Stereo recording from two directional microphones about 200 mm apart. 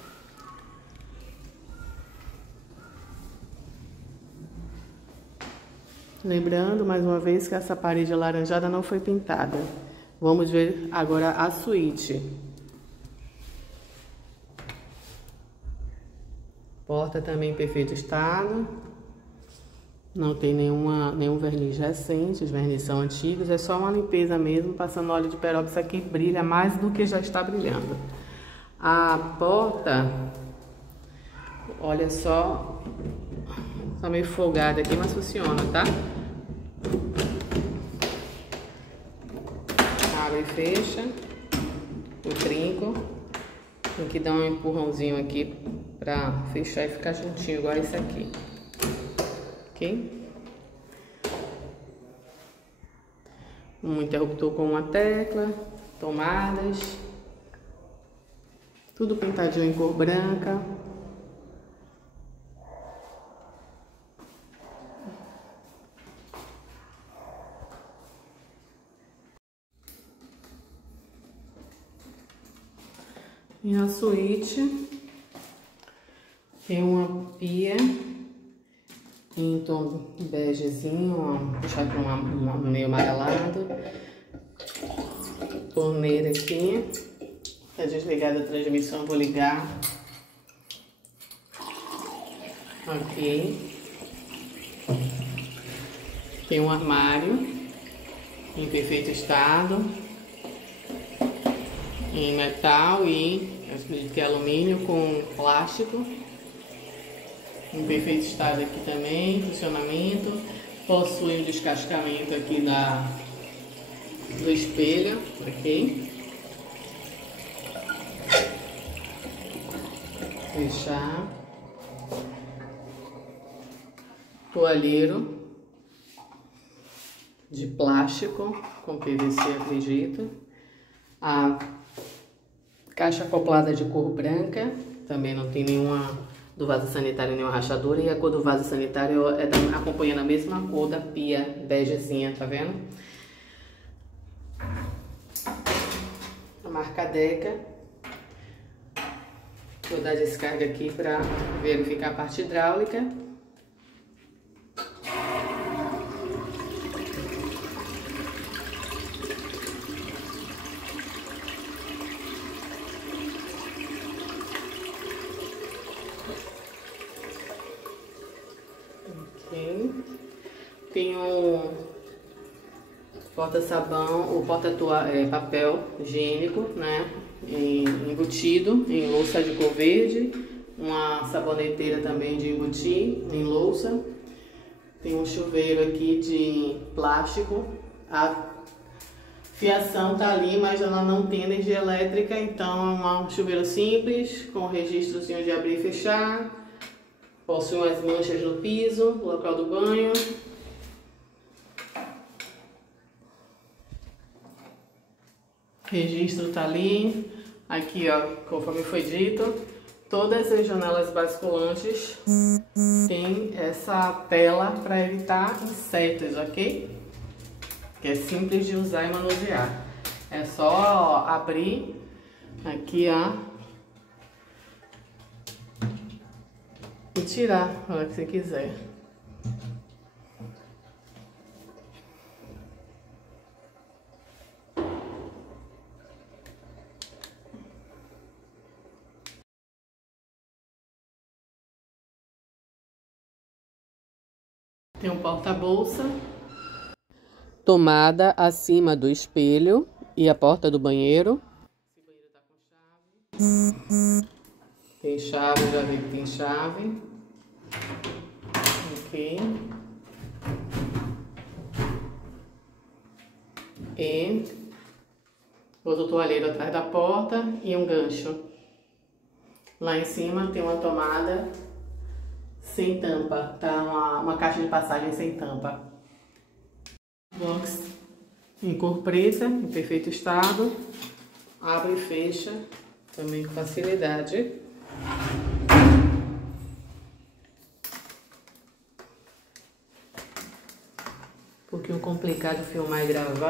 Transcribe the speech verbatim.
Lembrando, mais uma vez, que essa parede alaranjada não foi pintada. Vamos ver agora a suíte. Porta também em perfeito estado. Não tem nenhuma, nenhum verniz recente, os verniz são antigos. É só uma limpeza mesmo, passando óleo de peróxido aqui, brilha mais do que já está brilhando. A porta, olha só... Tá meio folgada aqui, mas funciona, tá? Abre e fecha o trinco. Tem que dar um empurrãozinho aqui pra fechar e ficar juntinho, igual esse aqui. Ok? Um interruptor com uma tecla, tomadas. Tudo pintadinho em cor branca. E a suíte tem uma pia em tom begezinho, puxar para uma, uma meio amarelado. Torneira aqui, tá desligada a transmissão, vou ligar. Ok. Tem um armário em perfeito estado, em metal e eu acredito que é alumínio com plástico, em perfeito estado aqui também, funcionamento. Possui um descascamento aqui da, do espelho, ok? Fechar. Toalheiro de plástico com P V C, acredito. A caixa acoplada de cor branca, também não tem nenhuma do vaso sanitário, nenhuma rachadura. E a cor do vaso sanitário é da, acompanhando a mesma cor da pia begezinha, tá vendo? A marca Deca. Vou dar descarga aqui para verificar a parte hidráulica. Tem um porta-sabão, o porta-papel é, higiênico, né? Embutido em louça de cor verde. Uma saboneteira também de embutir em louça. Tem um chuveiro aqui de plástico. A fiação tá ali, mas ela não tem energia elétrica, então é um chuveiro simples, com registrozinho de abrir e fechar. Possui umas manchas no piso, no local do banho. Registro tá ali. Aqui, ó, conforme foi dito, todas as janelas basculantes têm essa tela para evitar insetos, ok? Que é simples de usar e manusear. É só abrir aqui, ó, e tirar a hora que você quiser. Tem um porta-bolsa, tomada acima do espelho e a porta do banheiro. Esse banheiro tá com chave. Tem chave, já vi que tem chave. Ok. E outro toalheiro atrás da porta e um gancho. Lá em cima tem uma tomada sem tampa, tá? Uma, uma caixa de passagem sem tampa. Box em cor preta, em perfeito estado. Abre e fecha também com facilidade. Um pouquinho complicado filmar e gravar.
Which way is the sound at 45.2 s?
5° left (ahead or behind).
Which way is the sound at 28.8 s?
15° left (ahead or behind).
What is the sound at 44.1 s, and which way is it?
Speech, 10° left (ahead or behind).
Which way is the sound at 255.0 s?
25° left (ahead or behind).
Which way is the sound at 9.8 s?
15° left (ahead or behind).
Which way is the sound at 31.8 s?
10° right (ahead or behind).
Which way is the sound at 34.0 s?
Centre (ahead or behind).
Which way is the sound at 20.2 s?
25° right (ahead or behind).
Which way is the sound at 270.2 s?
10° right (ahead or behind).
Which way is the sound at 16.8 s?
5° right (ahead or behind).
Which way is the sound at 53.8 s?
Centre (ahead or behind).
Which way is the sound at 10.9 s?
10° right (ahead or behind).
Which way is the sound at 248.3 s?
20° right (ahead or behind).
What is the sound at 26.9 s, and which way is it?
Speech, 15° left (ahead or behind).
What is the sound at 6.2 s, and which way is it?
Speech, 15° right (ahead or behind).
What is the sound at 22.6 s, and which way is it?
Speech, 20° right (ahead or behind).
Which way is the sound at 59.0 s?
15° left (ahead or behind).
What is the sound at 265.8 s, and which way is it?
Speech, centre (ahead or behind).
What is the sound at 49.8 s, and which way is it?
Speech, 5° right (ahead or behind).